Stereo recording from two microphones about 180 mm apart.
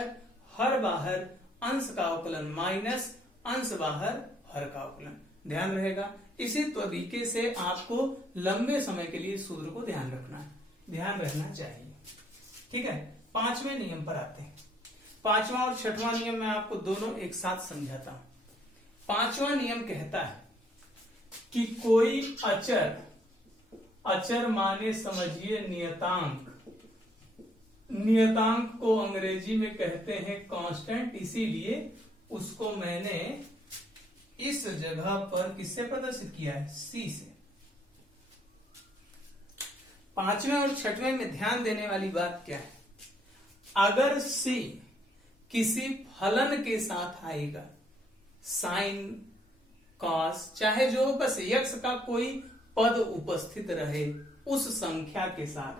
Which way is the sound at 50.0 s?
Centre (ahead or behind).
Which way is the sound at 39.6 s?
15° right (ahead or behind).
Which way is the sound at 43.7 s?
Centre (ahead or behind).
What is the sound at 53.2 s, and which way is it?
Speech, centre (ahead or behind).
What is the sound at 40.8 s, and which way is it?
Speech, centre (ahead or behind).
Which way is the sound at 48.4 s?
Centre (ahead or behind).